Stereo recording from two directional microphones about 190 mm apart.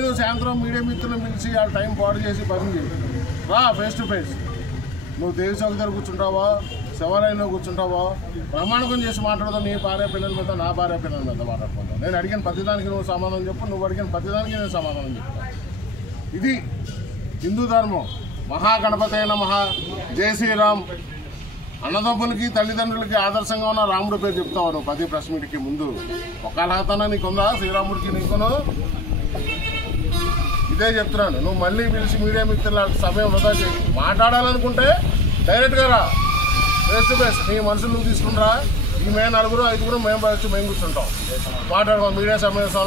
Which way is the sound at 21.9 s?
10° left (ahead or behind).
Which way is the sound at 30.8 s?
15° left (ahead or behind).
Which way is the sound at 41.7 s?
10° left (ahead or behind).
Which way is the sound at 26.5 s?
15° left (ahead or behind).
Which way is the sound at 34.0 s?
15° left (ahead or behind).